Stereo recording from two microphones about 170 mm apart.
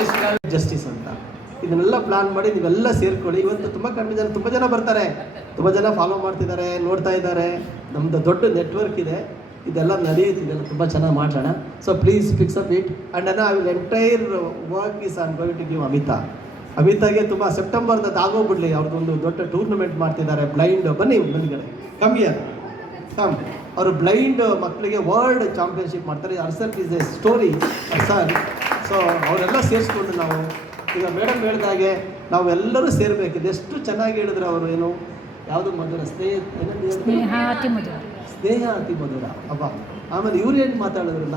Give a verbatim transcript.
Justice ಅಂತ ಇದನ್ನೆಲ್ಲ plan ಮಾಡಿ ನೀವೆಲ್ಲ ಸೇರ್ಕೊಳ್ಳಿ. ಇವತ್ತು ತುಂಬ ಕಡಿಮೆ ಜನ ತುಂಬ ಜನ ಬರ್ತಾರೆ, ತುಂಬ ಜನ ಫಾಲೋ ಮಾಡ್ತಿದ್ದಾರೆ, ನೋಡ್ತಾ ಇದ್ದಾರೆ. ನಮ್ಮದು ದೊಡ್ಡ ನೆಟ್ವರ್ಕ್ ಇದೆ, ಇದೆಲ್ಲ ನಡೆಯುತ್ತೆ, ಇದೆಲ್ಲ ತುಂಬ ಚೆನ್ನಾಗಿ ಮಾಡೋಣ. So please fix up it and I will entire work is I am going to give Amita. ಅಮಿತಾಗೆ ತುಂಬ ಸೆಪ್ಟೆಂಬರ್ದು ಆಗೋಗ್ಬಿಡ್ಲಿ, ಅವ್ರದ್ದೊಂದು ದೊಡ್ಡ ಟೂರ್ನಮೆಂಟ್ ಮಾಡ್ತಿದ್ದಾರೆ ಬ್ಲೈಂಡ್. ಬನ್ನಿ ಬನ್ನಿಗಡೆ ಕಮ್ಮಿ ಅದ ಕಮ್ ಅವರು ಬ್ಲೈಂಡ್ ಮಕ್ಕಳಿಗೆ ವರ್ಲ್ಡ್ ಚಾಂಪಿಯನ್ಶಿಪ್ ಮಾಡ್ತಾರೆ. ಅರ್ಸಲ್ ಇಸ್ ಎ ಸ್ಟೋರಿ ಅರ್ಸಲ್. ಸೊ ಅವರೆಲ್ಲ ಸೇರಿಸ್ಕೊಂಡು ನಾವು ಈಗ ಮೇಡಮ್ ಹೇಳಿದಾಗೆ ನಾವು ಎಲ್ಲರೂ ಸೇರಬೇಕಿದೆ. ಎಷ್ಟು ಚೆನ್ನಾಗಿ ಹೇಳಿದ್ರು ಅವರು. ಏನು ಯಾವುದು ಮಧುರ ಸ್ನೇಹ ಸ್ನೇಹ ಅತಿ ಮಧುರ ಸ್ನೇಹ ಅತಿ ಮಧುರ ಅಬ್ಬ. ಆಮೇಲೆ ಇವ್ರು ಏನು ಮಾತಾಡಿದ್ರು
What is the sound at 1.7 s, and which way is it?
Speech, 15° right (ahead or behind).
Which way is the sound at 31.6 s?
15° right (ahead or behind).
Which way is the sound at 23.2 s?
25° right (ahead or behind).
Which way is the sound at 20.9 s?
15° right (ahead or behind).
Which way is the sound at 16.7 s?
15° right (ahead or behind).